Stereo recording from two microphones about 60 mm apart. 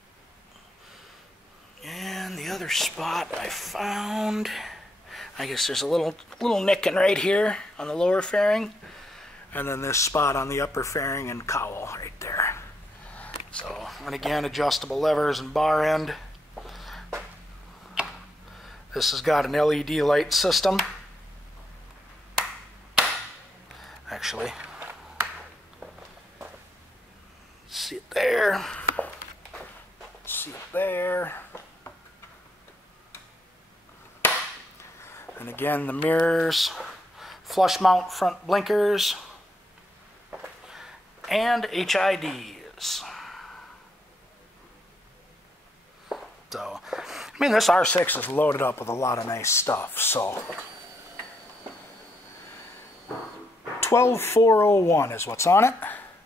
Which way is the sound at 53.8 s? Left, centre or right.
Left.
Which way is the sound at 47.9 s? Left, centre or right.
Left.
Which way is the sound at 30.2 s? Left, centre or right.
Left.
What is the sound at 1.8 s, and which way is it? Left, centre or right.
Speech, centre.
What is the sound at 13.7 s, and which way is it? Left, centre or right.
Speech, centre.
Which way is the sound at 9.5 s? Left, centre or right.
Left.